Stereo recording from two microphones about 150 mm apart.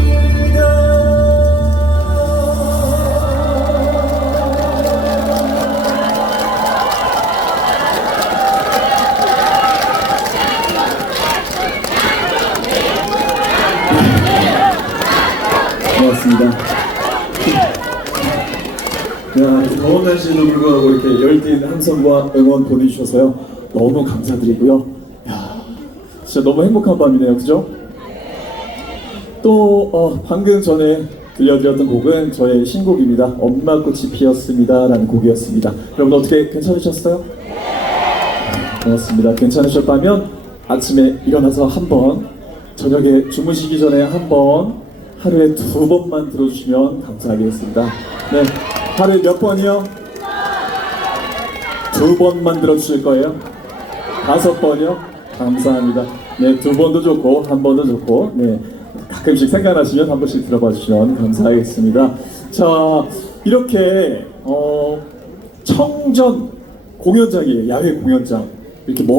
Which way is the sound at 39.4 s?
35° left (ahead or behind).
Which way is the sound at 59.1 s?
30° left (ahead or behind).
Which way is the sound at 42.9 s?
35° left (ahead or behind).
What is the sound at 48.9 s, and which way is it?
A man's voice, 35° left (ahead or behind).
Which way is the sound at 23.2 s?
50° left (ahead or behind).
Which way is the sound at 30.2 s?
35° left (ahead or behind).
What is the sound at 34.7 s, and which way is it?
A man's voice, 30° left (ahead or behind).